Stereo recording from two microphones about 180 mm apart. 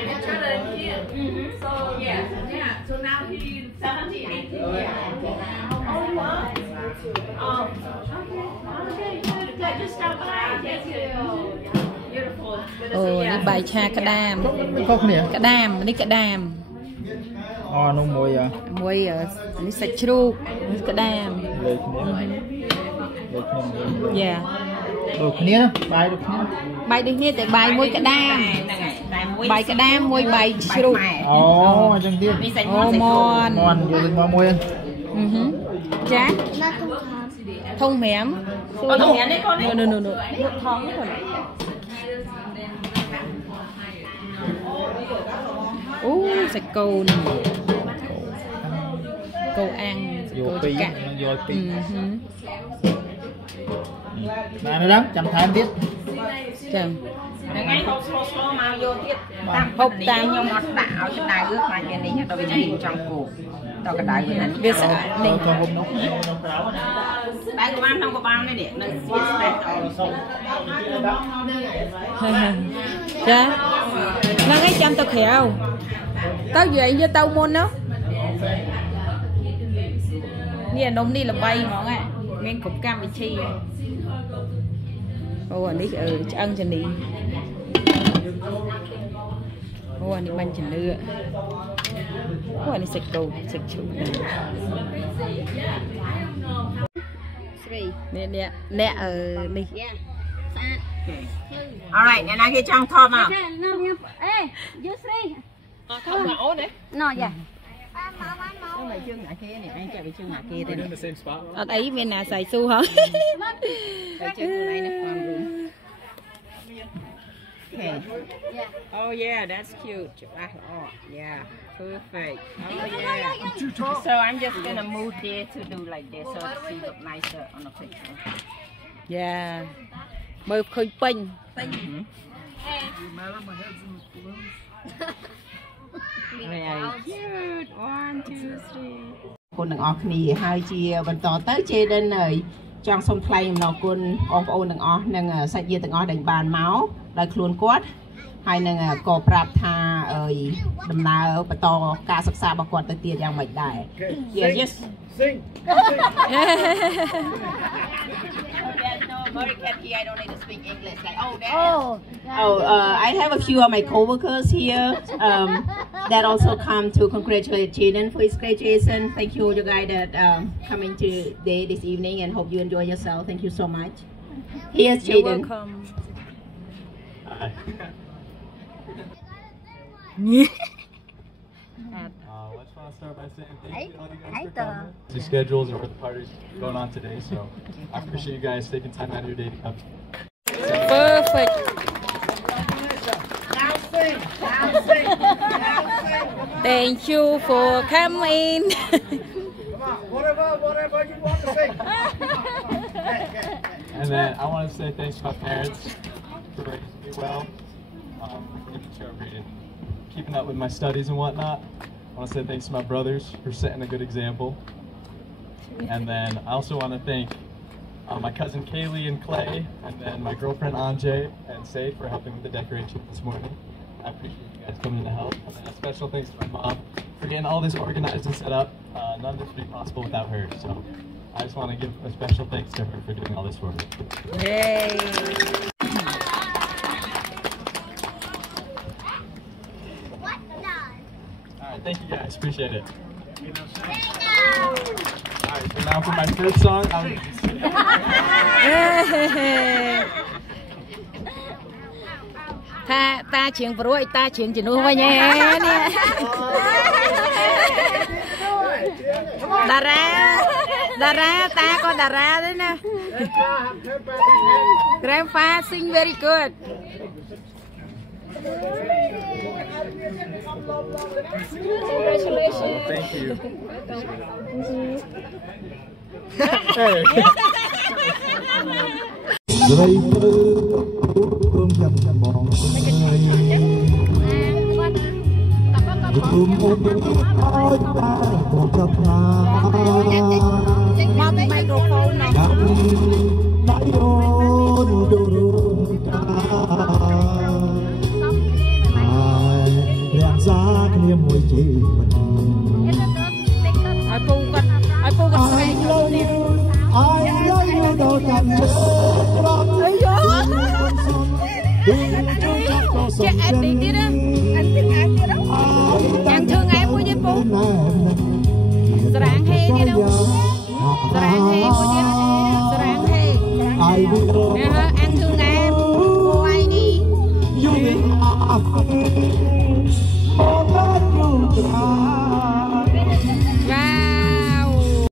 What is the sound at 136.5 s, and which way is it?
Speech, 70° right (ahead or behind).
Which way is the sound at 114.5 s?
70° right (ahead or behind).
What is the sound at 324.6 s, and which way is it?
Music, centre (ahead or behind).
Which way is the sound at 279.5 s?
20° right (ahead or behind).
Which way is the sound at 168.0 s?
45° right (ahead or behind).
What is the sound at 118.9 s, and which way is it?
A woman's voice, 65° right (ahead or behind).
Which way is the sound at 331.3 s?
15° right (ahead or behind).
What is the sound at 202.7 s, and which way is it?
Chatter, 10° left (ahead or behind).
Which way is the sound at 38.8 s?
5° left (ahead or behind).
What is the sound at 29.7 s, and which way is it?
A woman's voice, 15° right (ahead or behind).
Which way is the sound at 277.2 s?
40° left (ahead or behind).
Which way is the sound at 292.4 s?
25° right (ahead or behind).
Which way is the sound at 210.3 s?
15° right (ahead or behind).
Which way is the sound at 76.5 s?
25° right (ahead or behind).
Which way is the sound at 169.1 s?
65° right (ahead or behind).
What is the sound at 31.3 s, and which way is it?
Speech, 60° right (ahead or behind).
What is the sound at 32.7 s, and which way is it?
A woman's voice, 10° right (ahead or behind).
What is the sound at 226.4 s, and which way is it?
Speech, 15° right (ahead or behind).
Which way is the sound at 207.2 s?
15° right (ahead or behind).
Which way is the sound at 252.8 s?
Centre (ahead or behind).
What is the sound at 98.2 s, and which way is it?
Speech, 10° right (ahead or behind).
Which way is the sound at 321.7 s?
25° right (ahead or behind).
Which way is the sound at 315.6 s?
25° right (ahead or behind).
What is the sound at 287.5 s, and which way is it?
Music, 20° right (ahead or behind).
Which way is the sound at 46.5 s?
Centre (ahead or behind).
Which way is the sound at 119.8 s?
60° right (ahead or behind).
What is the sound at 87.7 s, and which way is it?
Music, 35° right (ahead or behind).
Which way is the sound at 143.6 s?
35° right (ahead or behind).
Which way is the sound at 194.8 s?
15° left (ahead or behind).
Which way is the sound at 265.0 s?
10° right (ahead or behind).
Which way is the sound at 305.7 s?
30° right (ahead or behind).